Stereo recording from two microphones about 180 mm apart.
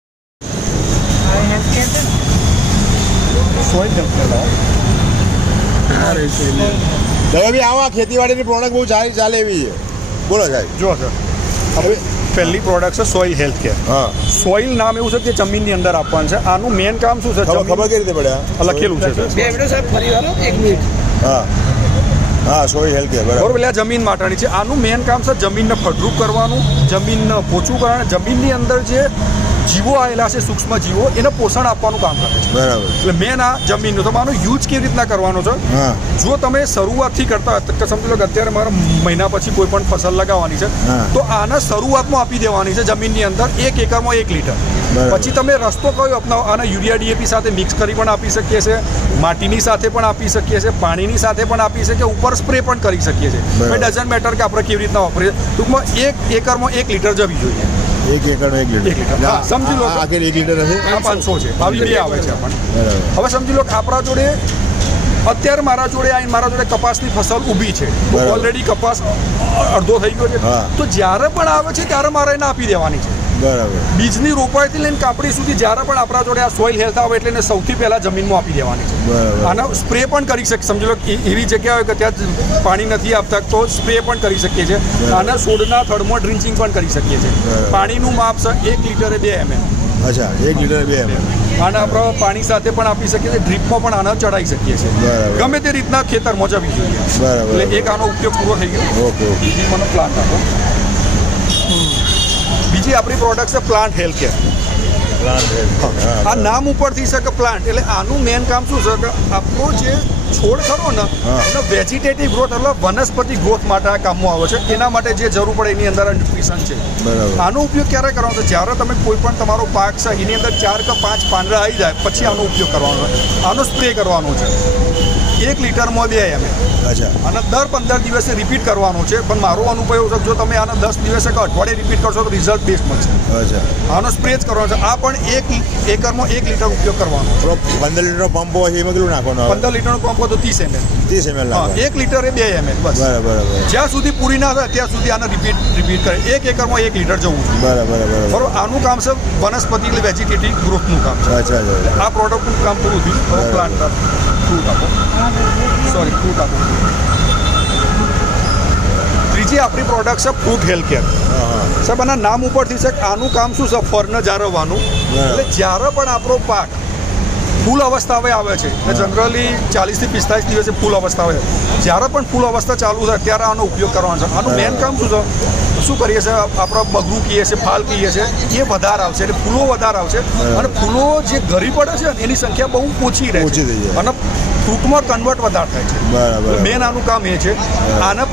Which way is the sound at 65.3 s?
10° right (ahead or behind).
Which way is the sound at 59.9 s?
25° right (ahead or behind).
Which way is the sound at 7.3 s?
35° right (ahead or behind).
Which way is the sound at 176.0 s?
5° right (ahead or behind).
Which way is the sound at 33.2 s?
5° right (ahead or behind).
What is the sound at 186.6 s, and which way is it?
Speech, 10° right (ahead or behind).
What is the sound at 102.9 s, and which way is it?
Speech, 5° right (ahead or behind).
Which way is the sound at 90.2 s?
25° right (ahead or behind).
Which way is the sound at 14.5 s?
10° right (ahead or behind).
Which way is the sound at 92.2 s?
10° right (ahead or behind).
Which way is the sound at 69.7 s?
5° right (ahead or behind).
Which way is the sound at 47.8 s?
Centre (ahead or behind).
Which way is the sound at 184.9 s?
10° right (ahead or behind).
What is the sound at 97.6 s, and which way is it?
Speech, 5° right (ahead or behind).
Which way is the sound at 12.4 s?
5° right (ahead or behind).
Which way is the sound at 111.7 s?
5° right (ahead or behind).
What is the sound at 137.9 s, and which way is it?
Speech, 25° right (ahead or behind).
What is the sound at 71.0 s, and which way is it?
Speech, 5° right (ahead or behind).